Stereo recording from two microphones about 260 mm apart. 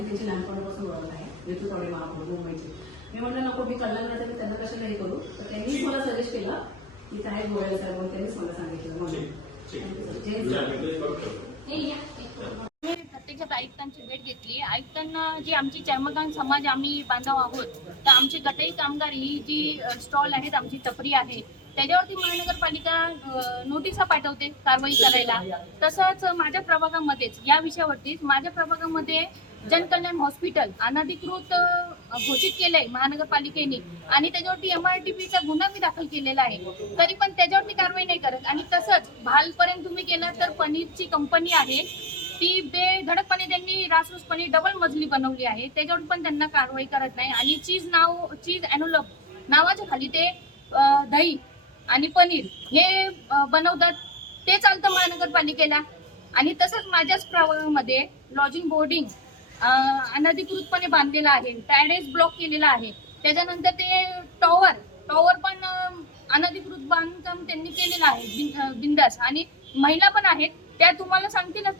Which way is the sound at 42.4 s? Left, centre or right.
Centre.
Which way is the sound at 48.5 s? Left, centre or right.
Centre.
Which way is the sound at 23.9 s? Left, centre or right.
Centre.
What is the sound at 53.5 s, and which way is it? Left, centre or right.
A woman's voice, centre.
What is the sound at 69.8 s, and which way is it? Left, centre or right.
A woman's voice, centre.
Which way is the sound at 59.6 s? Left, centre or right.
Centre.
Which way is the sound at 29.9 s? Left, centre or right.
Centre.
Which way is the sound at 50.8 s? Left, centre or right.
Centre.